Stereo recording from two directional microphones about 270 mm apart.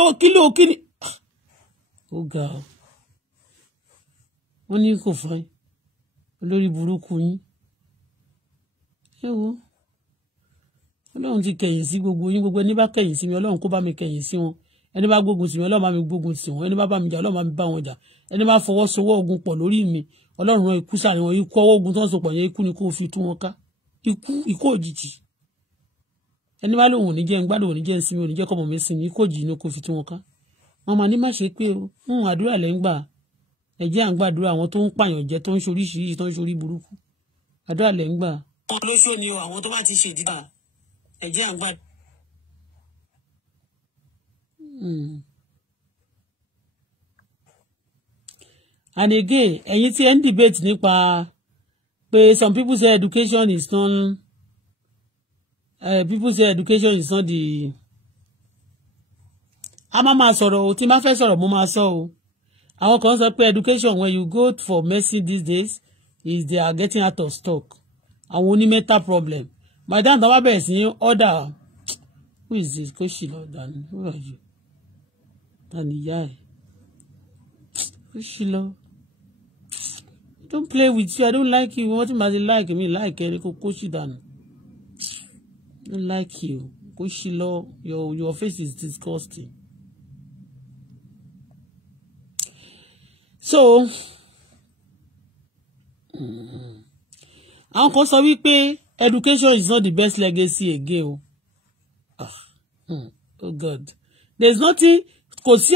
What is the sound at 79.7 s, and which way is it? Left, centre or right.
Camera, right.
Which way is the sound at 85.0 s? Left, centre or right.
Centre.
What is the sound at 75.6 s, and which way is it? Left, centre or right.
Speech, right.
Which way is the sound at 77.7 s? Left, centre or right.
Right.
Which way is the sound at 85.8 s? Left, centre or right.
Right.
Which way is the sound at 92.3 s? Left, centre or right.
Right.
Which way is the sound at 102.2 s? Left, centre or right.
Right.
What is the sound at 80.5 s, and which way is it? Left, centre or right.
Speech, right.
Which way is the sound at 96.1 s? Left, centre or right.
Right.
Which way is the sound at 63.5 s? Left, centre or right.
Right.